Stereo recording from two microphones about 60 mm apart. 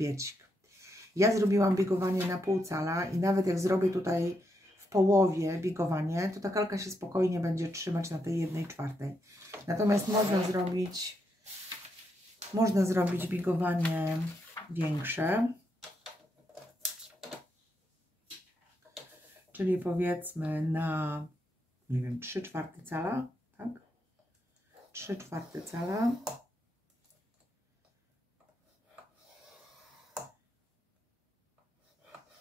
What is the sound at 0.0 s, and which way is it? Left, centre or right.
Speech, right.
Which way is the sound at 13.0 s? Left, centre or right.
Right.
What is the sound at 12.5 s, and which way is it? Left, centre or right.
Speech, right.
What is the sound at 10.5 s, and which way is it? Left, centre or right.
Speech, right.